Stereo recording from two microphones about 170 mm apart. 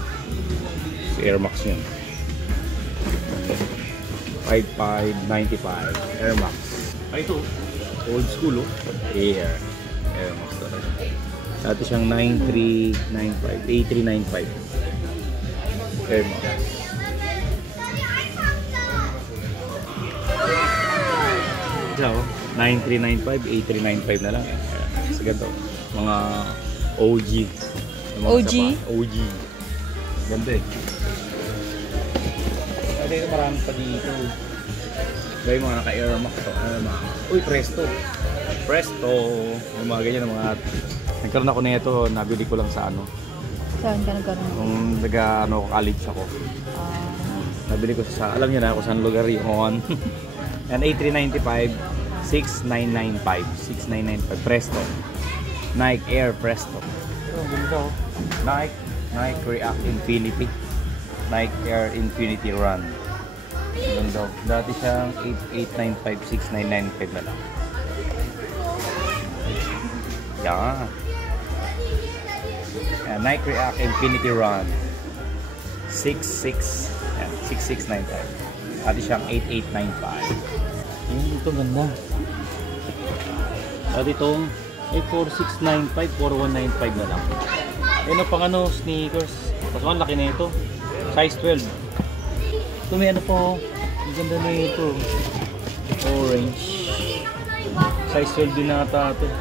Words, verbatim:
Si Air Max niya. five five ninety-five Air Max. Ay, ito old school, oh. Air Air Max talaga. Dati siyang nine three nine five A three ninety-five Air Max. Ito, oh. nine three nine five A three ninety-five na lang, eh. Kasi ganito, mga O G. Mga O G? O G. Ganda, eh. Dito marami pa dito. Gaya mga naka-Air Max to. Ano mga? Uy, Presto. Presto. Yung mga ganyan, mga nagkaroon ako nito, nabili ko lang sa ano. Saan ka nagkaroon? Nung naga, ano, college ako. Uh... Nabili ko sa, alam niyo na kung saan lugar yun. And A three ninety-five, six nine nine five. six nine nine five. Presto. Nike Air Presto. Ito, ganito. Nike, Nike React Infinity. Nike Air Infinity Run. Ganda. Dati siyang eight nine five, six nine nine five na lang. Yeah. And Nike React Infinity Run. six six nine five. Dati siyang eight eight nine five. Yan, ito ganda. Dati itong four six nine five, four one nine five na lang. Ayun ang pang ano, sneakers. Mas ang laki na ito. Size twelve. Ito may ano po, ang ganda na ito. Orange. Size twelve din nata ito.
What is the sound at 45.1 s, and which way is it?
Speech, 20° right (ahead or behind).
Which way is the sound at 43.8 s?
10° right (ahead or behind).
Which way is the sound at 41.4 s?
30° right (ahead or behind).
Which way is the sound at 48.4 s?
25° right (ahead or behind).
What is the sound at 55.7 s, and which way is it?
Speech, 10° right (ahead or behind).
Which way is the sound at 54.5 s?
5° right (ahead or behind).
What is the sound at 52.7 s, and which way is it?
Speech, 5° right (ahead or behind).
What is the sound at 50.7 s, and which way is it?
Speech, centre (ahead or behind).